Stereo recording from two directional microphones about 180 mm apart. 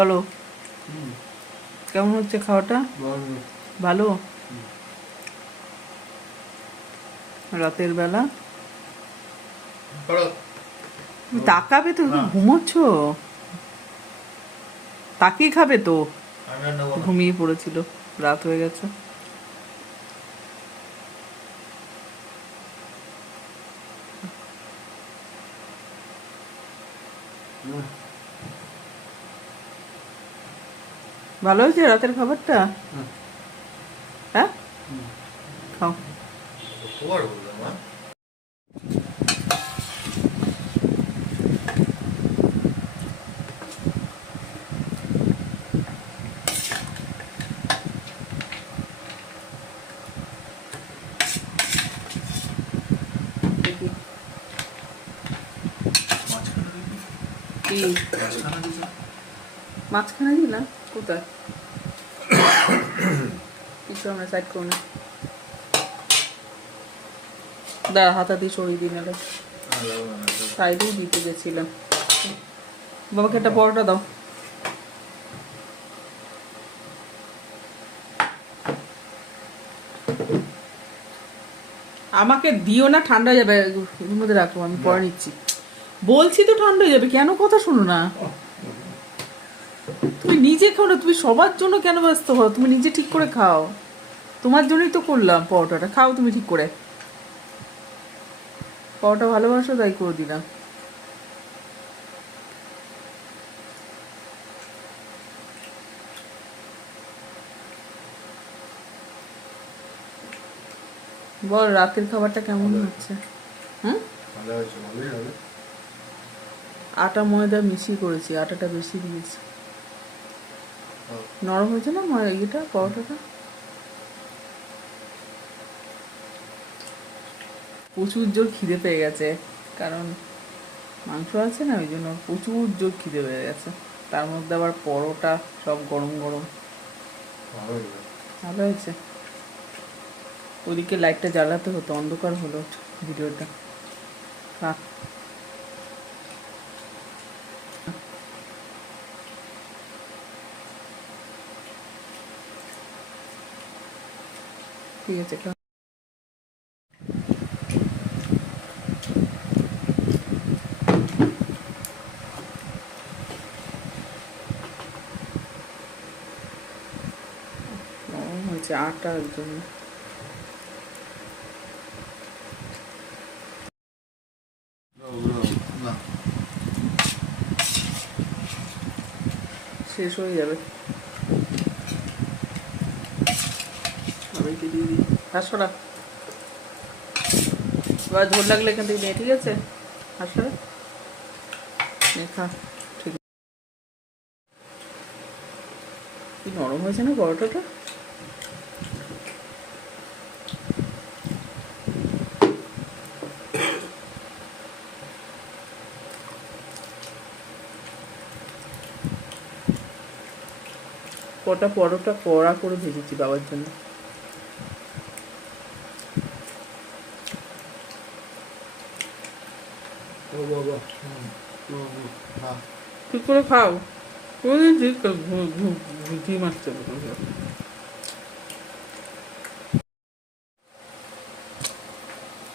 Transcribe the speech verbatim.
বলো কেমন হচ্ছে খাওয়াটা? ভালো। রাতের বেলা তাকাবে তো, ঘুমোচ্ছ? তাকিয়ে খাবে তো, ঘুমিয়ে পড়েছিল, রাত হয়ে গেছে। ভালো হয়েছে রাতের খাবারটা? হ্যাঁ, খাও। মাঝখানে দিলাম কোথায়? কিছু আমরা সাইড করো না, দাঁড়া হাতা দিয়ে সরিয়ে দিই, নাহলে সাইডেই দিতে গেছিলাম। বাবাকে একটা পরোটা দাও। আমাকে দিও না, ঠান্ডা হয়ে যাবে, এর মধ্যে রাখো, আমি পরে নিচ্ছি। বলছি তো ঠান্ডা হয়ে যাবে, কেন কথা শোনো না? তুমি নিজে খাও না, তুমি সবার জন্য কেন ব্যস্ত হও? তুমি নিজে ঠিক করে খাও, তোমার জন্যই তো করলাম পরোটাটা, খাও তুমি ঠিক করে। পরোটা ভালোবাসো তাই করে দিলাম। বল রাতের খাবারটা কেমন হচ্ছে? হুম, আটা ময়দা মিশিয়ে করেছি, আটাটা বেশি দিয়েছি। নরম হয়েছে না ইয়েটা, পরোটাটা? প্রচুর জোর খিদে পেয়ে গেছে, কারণ মাংস আছে না, ওই জন্য প্রচুর জোর খিদে পেয়ে গেছে। তার মধ্যে আবার পরোটা সব গরম গরম, ভালো হয়েছে। ওদিকে লাইটটা জ্বালাতে হতো, অন্ধকার হলো ভিডিওটা। খা। ঠিক আছে, খা। হয়েছে আটার জন্য। শেষ হয়ে যাবে, হাসরা এবার ঝোল লাগলে এখান থেকে নিয়ে, ঠিক আছে? হাসরা খা। ঠিক কি নরম হয়েছে না পরোটাটা? কটা পরোটা কড়া করে ভেজেছি বাবার জন্য। ঠিক করে খাও, ঘি মারছে।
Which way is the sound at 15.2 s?
10° right (ahead or behind).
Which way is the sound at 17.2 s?
5° right (ahead or behind).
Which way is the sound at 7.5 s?
10° right (ahead or behind).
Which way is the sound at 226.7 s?
15° right (ahead or behind).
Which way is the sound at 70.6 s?
20° right (ahead or behind).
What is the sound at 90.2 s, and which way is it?
Speech, 25° right (ahead or behind).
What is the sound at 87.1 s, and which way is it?
Speech, 20° right (ahead or behind).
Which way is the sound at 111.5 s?
20° right (ahead or behind).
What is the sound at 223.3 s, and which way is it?
Speech, 15° right (ahead or behind).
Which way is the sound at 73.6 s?
25° right (ahead or behind).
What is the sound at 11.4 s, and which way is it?
Speech, 15° right (ahead or behind).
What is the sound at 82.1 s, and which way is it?
Speech, 30° right (ahead or behind).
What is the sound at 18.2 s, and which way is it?
Speech, 10° right (ahead or behind).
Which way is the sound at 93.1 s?
15° right (ahead or behind).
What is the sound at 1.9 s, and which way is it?
Speech, 10° right (ahead or behind).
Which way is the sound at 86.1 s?
40° right (ahead or behind).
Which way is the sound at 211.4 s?
10° right (ahead or behind).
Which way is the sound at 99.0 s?
20° right (ahead or behind).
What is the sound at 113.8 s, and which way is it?
Speech, 20° right (ahead or behind).